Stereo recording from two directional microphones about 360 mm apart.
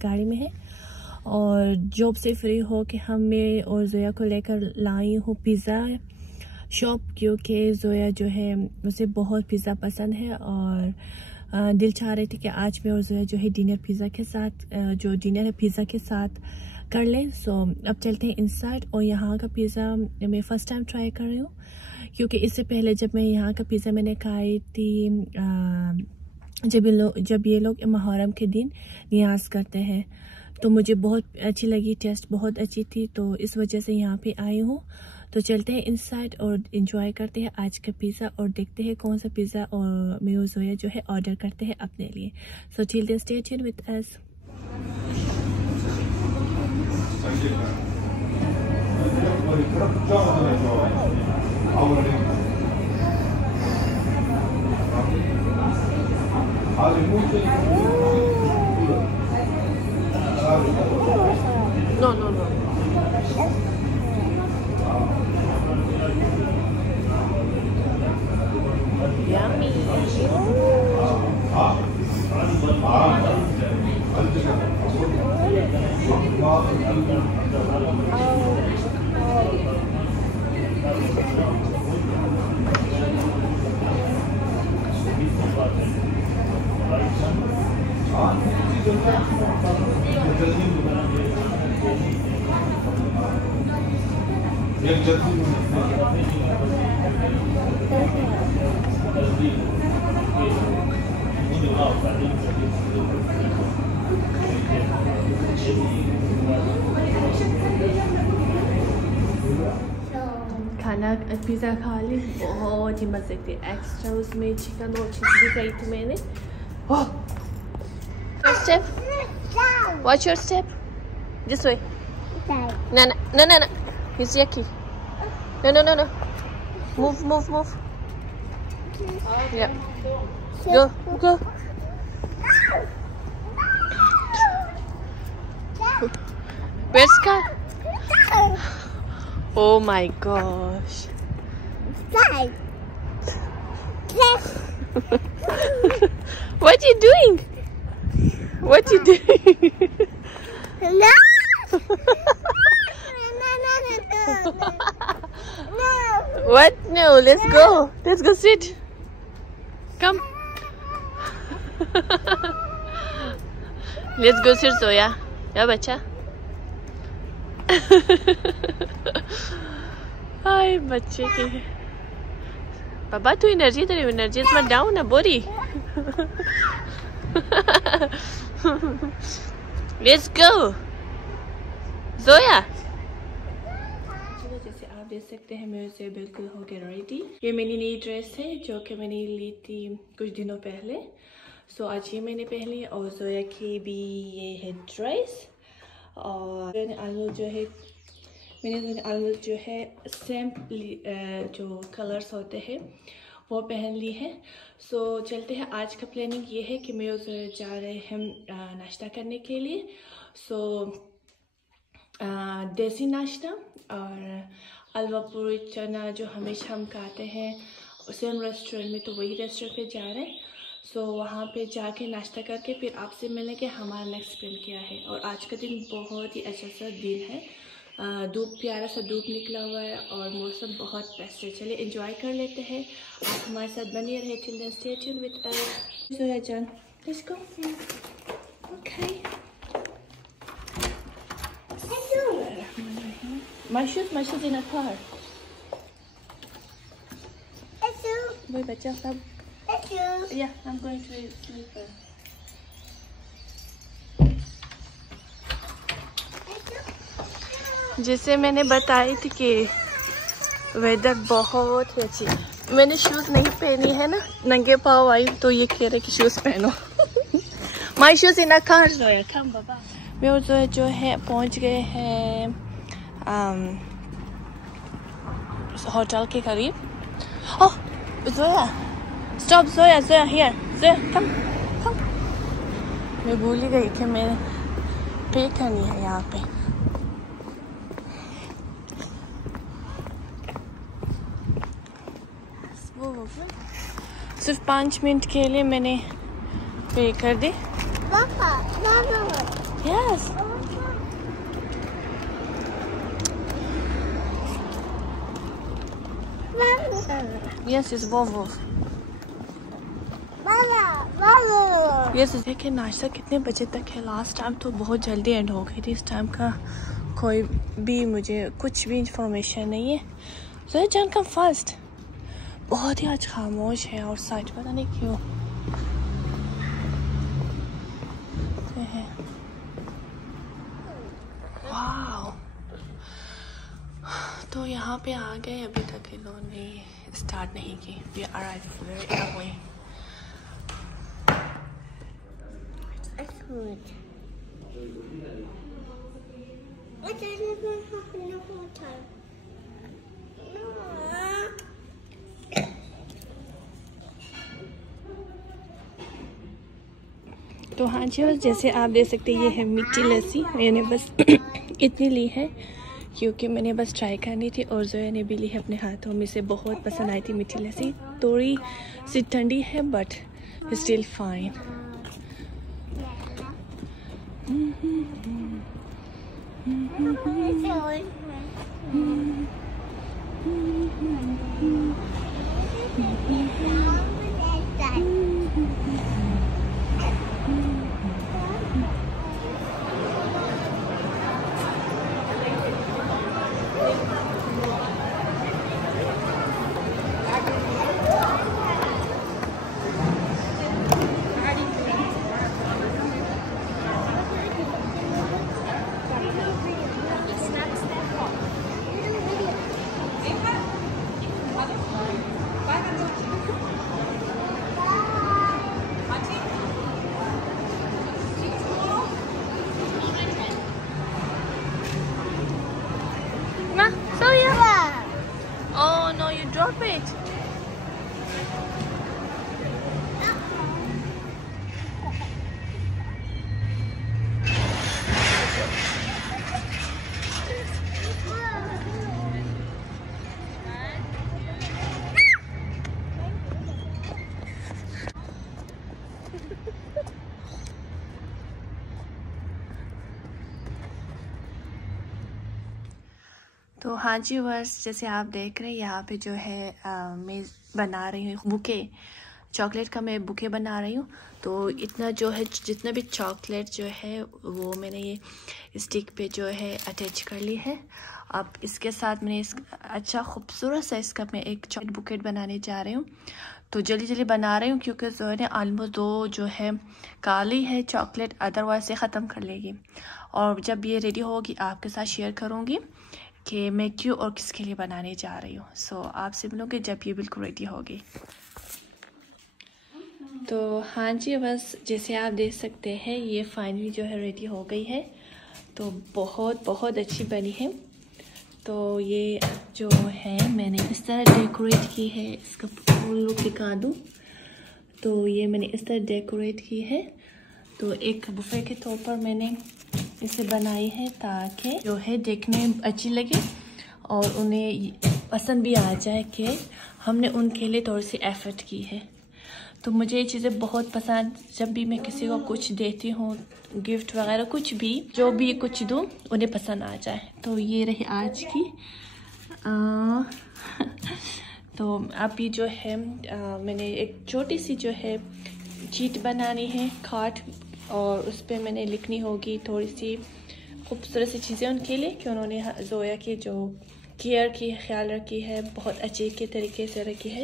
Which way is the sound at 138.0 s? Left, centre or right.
Centre.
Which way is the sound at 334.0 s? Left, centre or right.
Centre.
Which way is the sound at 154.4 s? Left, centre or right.
Centre.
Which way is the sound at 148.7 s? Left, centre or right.
Centre.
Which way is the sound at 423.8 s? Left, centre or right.
Centre.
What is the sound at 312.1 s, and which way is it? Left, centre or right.
Speech, centre.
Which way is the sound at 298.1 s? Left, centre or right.
Centre.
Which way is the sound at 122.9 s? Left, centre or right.
Centre.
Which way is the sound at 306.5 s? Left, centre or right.
Centre.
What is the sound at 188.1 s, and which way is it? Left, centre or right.
Speech, centre.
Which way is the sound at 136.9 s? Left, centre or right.
Centre.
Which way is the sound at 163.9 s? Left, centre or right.
Centre.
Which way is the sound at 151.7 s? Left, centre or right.
Centre.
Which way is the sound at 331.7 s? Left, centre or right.
Centre.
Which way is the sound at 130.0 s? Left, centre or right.
Left.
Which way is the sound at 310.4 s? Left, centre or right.
Centre.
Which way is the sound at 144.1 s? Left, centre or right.
Centre.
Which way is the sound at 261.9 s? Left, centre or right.
Centre.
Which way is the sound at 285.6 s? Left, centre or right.
Centre.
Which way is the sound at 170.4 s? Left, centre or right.
Centre.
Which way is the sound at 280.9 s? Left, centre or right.
Right.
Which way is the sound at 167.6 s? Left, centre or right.
Centre.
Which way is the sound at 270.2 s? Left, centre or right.
Centre.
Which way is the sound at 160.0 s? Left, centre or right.
Centre.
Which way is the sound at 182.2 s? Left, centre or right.
Centre.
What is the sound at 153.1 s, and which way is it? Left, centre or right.
Baby cry, left.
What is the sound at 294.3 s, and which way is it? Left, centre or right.
Speech, centre.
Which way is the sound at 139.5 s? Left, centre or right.
Centre.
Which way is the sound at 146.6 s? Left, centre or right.
Centre.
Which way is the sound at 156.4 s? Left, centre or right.
Centre.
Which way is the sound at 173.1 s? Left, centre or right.
Centre.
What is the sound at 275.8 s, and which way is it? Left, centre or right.
A woman's voice, centre.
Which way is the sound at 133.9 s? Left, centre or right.
Centre.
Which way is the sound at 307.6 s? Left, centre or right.
Centre.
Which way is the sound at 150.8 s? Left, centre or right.
Left.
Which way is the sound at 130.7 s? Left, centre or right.
Centre.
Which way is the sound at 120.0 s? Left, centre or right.
Centre.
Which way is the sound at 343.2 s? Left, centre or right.
Centre.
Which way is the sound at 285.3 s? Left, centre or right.
Centre.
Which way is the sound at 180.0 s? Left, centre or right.
Centre.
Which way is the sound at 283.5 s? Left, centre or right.
Centre.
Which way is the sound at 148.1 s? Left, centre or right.
Centre.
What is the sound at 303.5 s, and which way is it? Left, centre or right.
Vehicle, right.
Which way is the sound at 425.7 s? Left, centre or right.
Centre.